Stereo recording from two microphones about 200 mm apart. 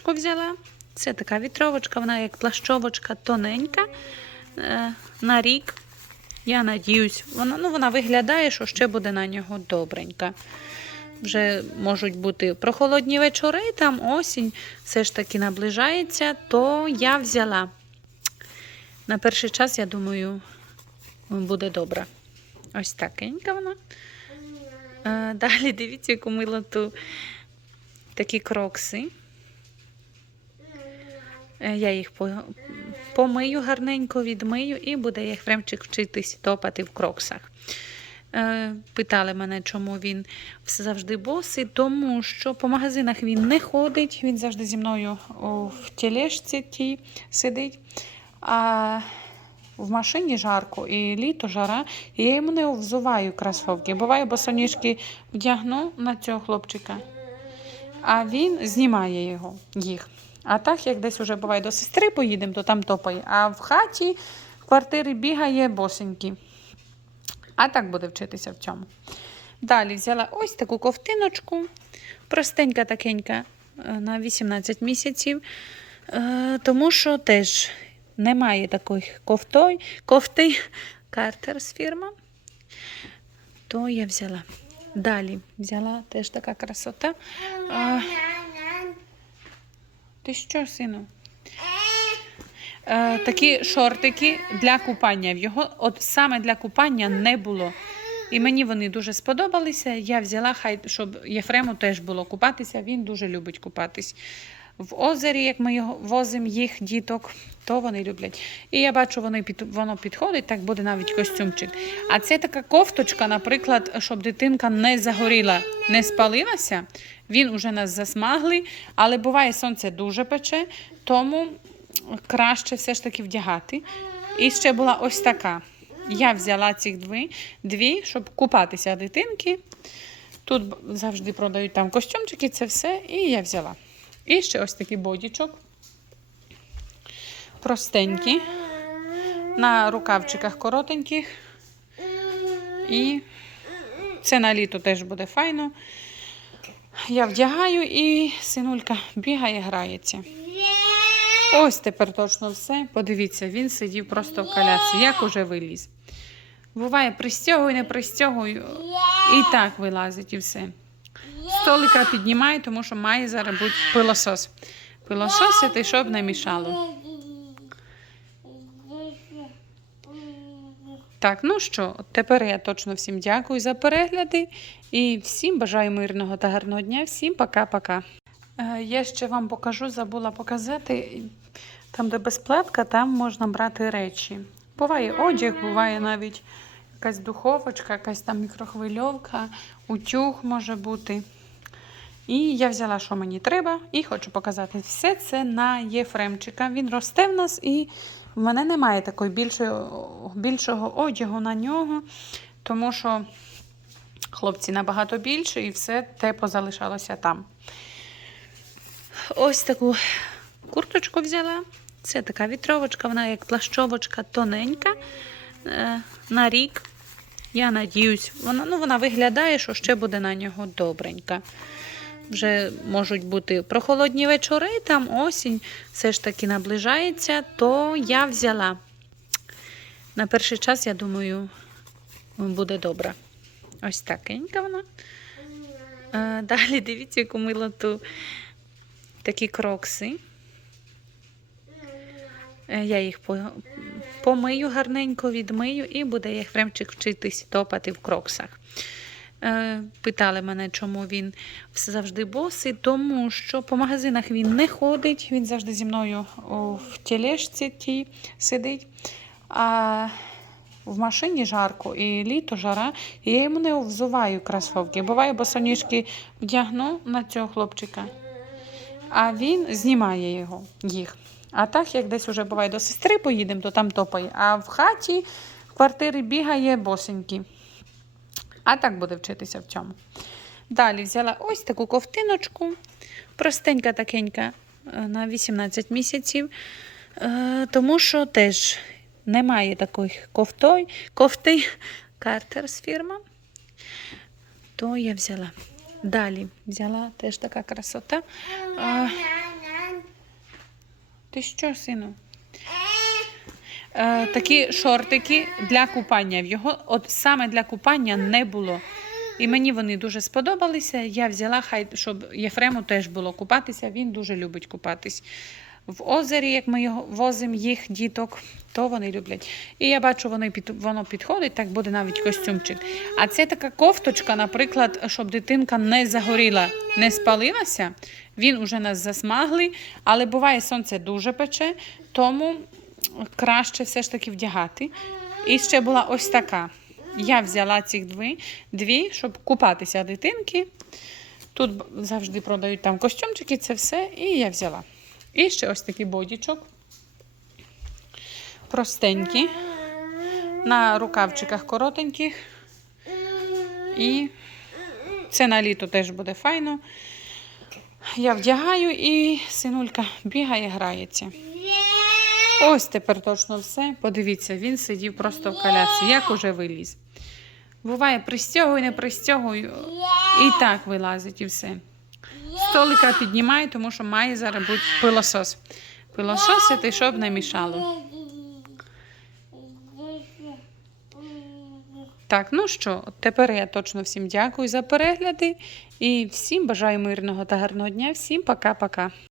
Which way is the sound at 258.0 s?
10° left (ahead or behind).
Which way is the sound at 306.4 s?
10° right (ahead or behind).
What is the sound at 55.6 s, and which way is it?
A woman's voice, centre (ahead or behind).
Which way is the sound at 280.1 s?
15° left (ahead or behind).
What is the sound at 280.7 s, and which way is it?
A woman's voice, 5° right (ahead or behind).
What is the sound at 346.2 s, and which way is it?
Speech, 20° right (ahead or behind).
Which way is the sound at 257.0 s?
30° right (ahead or behind).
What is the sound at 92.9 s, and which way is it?
A woman's voice, 5° right (ahead or behind).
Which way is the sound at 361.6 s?
50° right (ahead or behind).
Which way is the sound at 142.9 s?
5° left (ahead or behind).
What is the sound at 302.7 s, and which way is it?
Babbling, 55° right (ahead or behind).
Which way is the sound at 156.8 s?
Centre (ahead or behind).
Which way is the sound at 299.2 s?
50° right (ahead or behind).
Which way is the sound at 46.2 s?
5° left (ahead or behind).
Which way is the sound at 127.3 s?
5° right (ahead or behind).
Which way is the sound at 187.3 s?
40° right (ahead or behind).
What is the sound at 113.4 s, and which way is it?
A woman's voice, 5° right (ahead or behind).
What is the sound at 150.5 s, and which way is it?
Baby cry, 50° right (ahead or behind).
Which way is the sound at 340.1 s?
5° right (ahead or behind).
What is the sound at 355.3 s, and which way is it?
Speech, centre (ahead or behind).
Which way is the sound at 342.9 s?
35° right (ahead or behind).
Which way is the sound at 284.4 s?
60° right (ahead or behind).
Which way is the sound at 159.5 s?
10° right (ahead or behind).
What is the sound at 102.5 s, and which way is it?
A woman's voice, 20° right (ahead or behind).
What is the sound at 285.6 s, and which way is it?
Speech, 5° right (ahead or behind).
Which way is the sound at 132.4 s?
Centre (ahead or behind).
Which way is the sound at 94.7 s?
35° right (ahead or behind).